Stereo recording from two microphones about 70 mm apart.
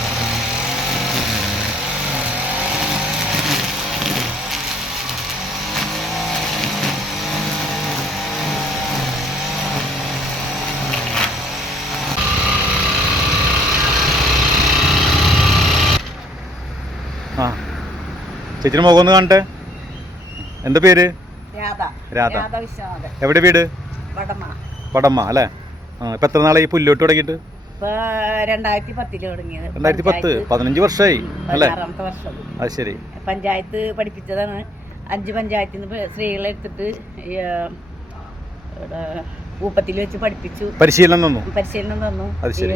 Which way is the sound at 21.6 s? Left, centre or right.
Right.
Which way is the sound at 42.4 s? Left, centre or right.
Right.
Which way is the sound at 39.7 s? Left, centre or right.
Right.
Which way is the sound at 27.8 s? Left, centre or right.
Right.